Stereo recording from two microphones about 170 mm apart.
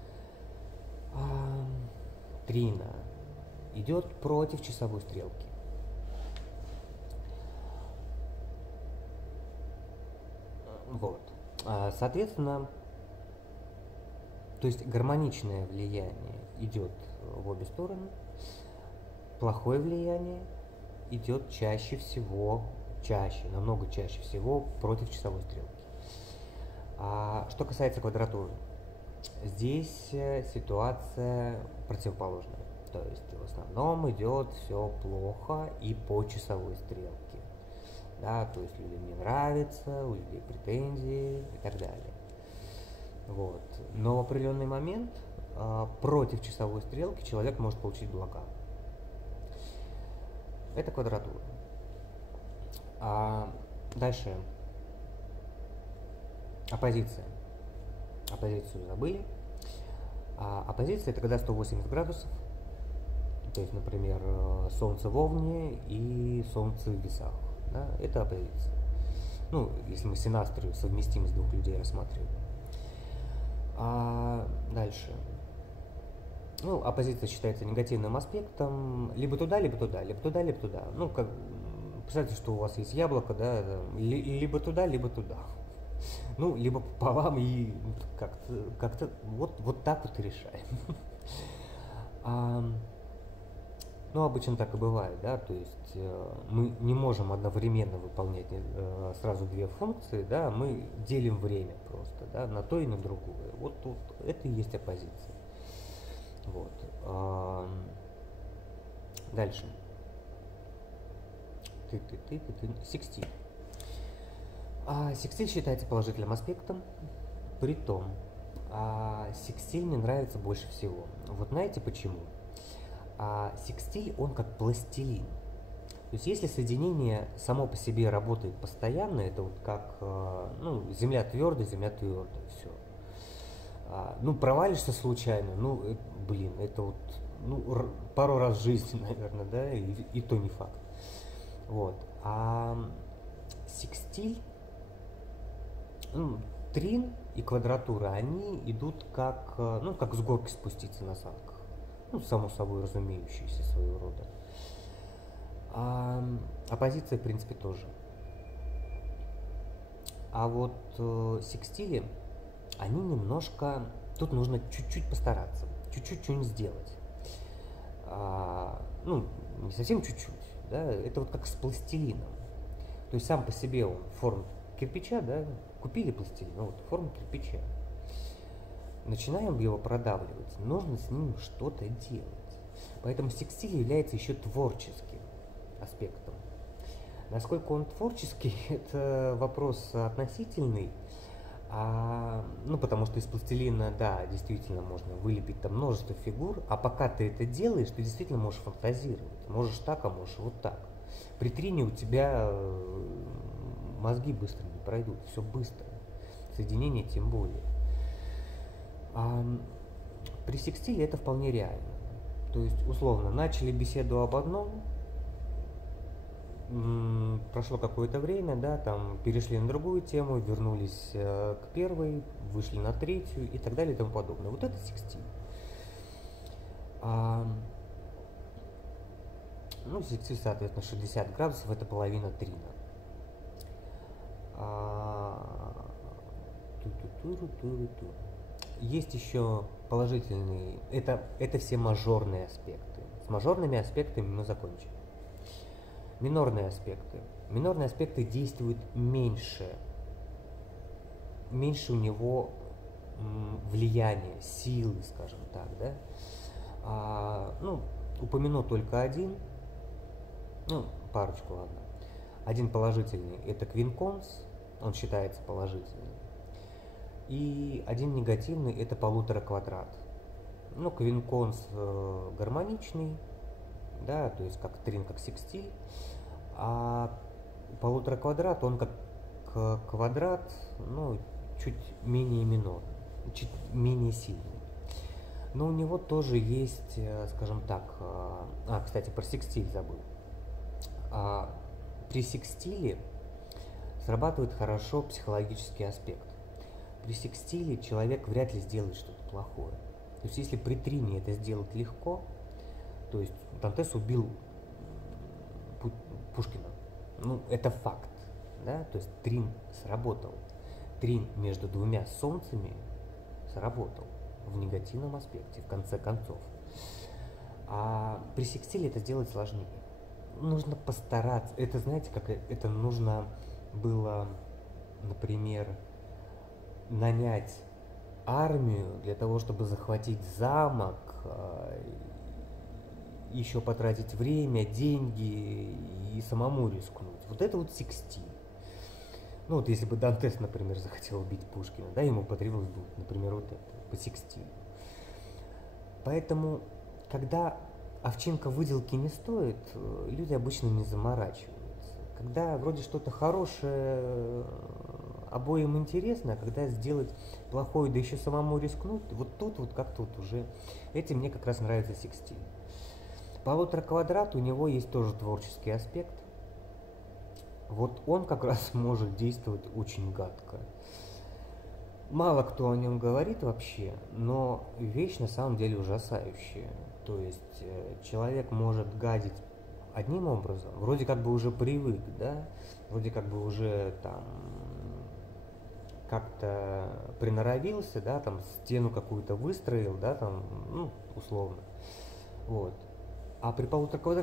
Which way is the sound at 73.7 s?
10° left (ahead or behind).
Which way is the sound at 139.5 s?
10° left (ahead or behind).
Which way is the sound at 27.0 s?
5° left (ahead or behind).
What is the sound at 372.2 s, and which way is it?
Speech, 15° left (ahead or behind).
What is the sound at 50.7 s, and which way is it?
Speech, 15° left (ahead or behind).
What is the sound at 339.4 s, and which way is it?
A man's voice, 10° left (ahead or behind).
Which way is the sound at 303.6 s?
15° left (ahead or behind).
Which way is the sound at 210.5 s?
15° left (ahead or behind).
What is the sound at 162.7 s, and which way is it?
Speech, 10° left (ahead or behind).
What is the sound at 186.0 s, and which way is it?
Speech, 10° left (ahead or behind).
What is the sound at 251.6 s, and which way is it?
Speech, 10° left (ahead or behind).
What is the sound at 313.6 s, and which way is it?
Speech, 10° left (ahead or behind).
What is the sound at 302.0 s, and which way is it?
Speech, 25° left (ahead or behind).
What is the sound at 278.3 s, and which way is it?
Speech, 15° left (ahead or behind).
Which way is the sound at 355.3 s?
10° left (ahead or behind).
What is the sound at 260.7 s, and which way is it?
Speech, 10° left (ahead or behind).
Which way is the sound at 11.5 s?
10° left (ahead or behind).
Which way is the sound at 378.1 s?
10° left (ahead or behind).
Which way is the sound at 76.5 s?
10° left (ahead or behind).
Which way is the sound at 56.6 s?
10° left (ahead or behind).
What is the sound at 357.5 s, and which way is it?
Speech, 10° left (ahead or behind).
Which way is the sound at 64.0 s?
10° left (ahead or behind).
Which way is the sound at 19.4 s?
10° left (ahead or behind).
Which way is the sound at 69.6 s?
10° left (ahead or behind).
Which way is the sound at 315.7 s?
10° left (ahead or behind).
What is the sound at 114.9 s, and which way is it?
Speech, 10° left (ahead or behind).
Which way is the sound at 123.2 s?
10° left (ahead or behind).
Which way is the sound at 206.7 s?
10° left (ahead or behind).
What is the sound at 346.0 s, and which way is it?
A man's voice, 10° left (ahead or behind).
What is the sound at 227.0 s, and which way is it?
Speech, 10° left (ahead or behind).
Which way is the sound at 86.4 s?
10° left (ahead or behind).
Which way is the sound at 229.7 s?
10° left (ahead or behind).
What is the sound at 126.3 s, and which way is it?
Speech, 10° left (ahead or behind).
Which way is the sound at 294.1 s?
10° left (ahead or behind).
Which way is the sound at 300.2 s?
10° left (ahead or behind).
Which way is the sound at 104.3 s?
10° left (ahead or behind).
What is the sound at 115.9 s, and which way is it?
Speech, 10° left (ahead or behind).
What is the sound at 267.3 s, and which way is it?
Speech, 10° left (ahead or behind).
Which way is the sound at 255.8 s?
15° left (ahead or behind).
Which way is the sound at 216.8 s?
5° left (ahead or behind).